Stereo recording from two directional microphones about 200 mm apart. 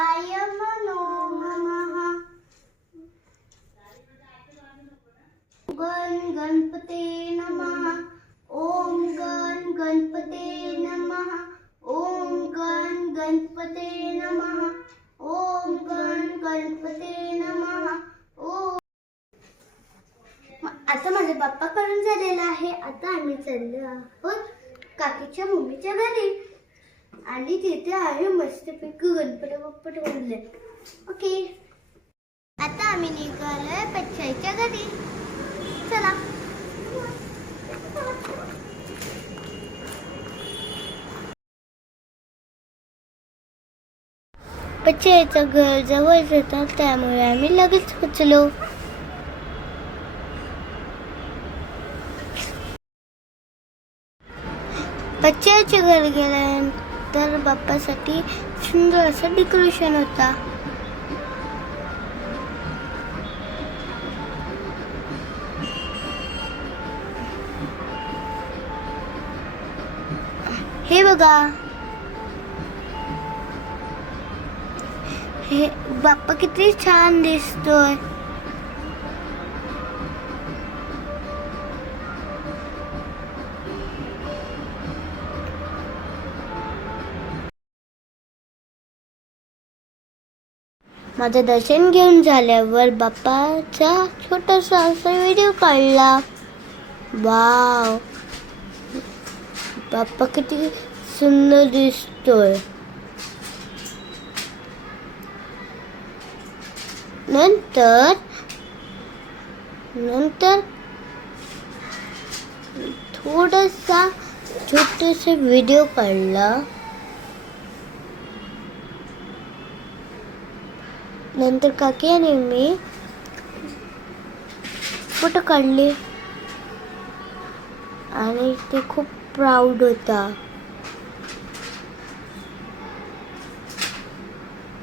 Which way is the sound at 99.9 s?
15° right (ahead or behind).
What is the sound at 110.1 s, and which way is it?
A child's voice, 20° right (ahead or behind).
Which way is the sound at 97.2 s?
20° right (ahead or behind).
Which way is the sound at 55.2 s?
30° right (ahead or behind).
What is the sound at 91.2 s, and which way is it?
A child's voice, 15° right (ahead or behind).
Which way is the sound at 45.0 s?
25° right (ahead or behind).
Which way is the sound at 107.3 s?
20° right (ahead or behind).